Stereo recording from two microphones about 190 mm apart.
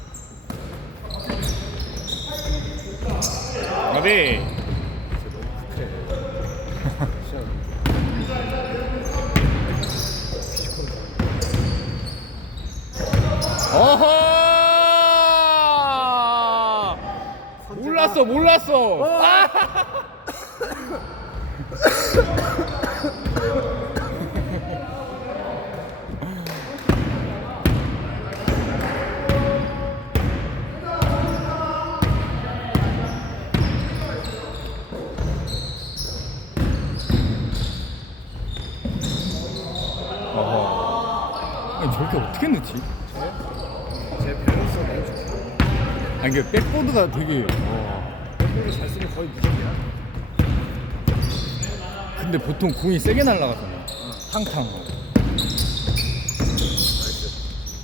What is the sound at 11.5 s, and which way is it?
Basketball bounce, 5° right (ahead or behind).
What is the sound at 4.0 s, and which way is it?
Speech, 40° right (ahead or behind).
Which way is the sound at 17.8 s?
40° right (ahead or behind).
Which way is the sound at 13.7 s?
50° left (ahead or behind).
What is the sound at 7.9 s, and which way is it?
Basketball bounce, 5° left (ahead or behind).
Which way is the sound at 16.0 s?
15° right (ahead or behind).